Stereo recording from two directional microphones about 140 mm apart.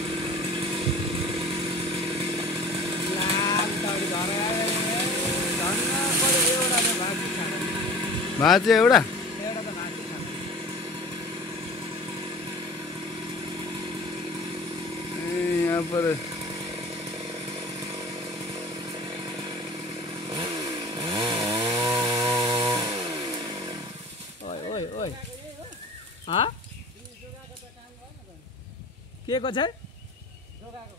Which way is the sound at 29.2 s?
35° left (ahead or behind).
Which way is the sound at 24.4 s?
60° left (ahead or behind).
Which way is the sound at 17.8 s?
25° right (ahead or behind).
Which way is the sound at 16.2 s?
45° right (ahead or behind).